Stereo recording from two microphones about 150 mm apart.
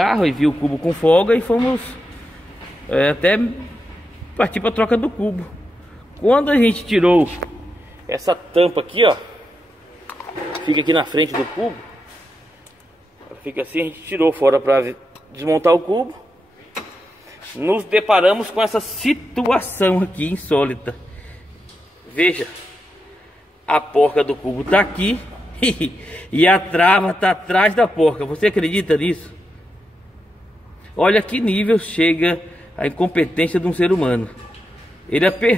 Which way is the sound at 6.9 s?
5° right (ahead or behind).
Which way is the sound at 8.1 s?
20° right (ahead or behind).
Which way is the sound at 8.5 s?
40° right (ahead or behind).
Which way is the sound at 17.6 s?
15° right (ahead or behind).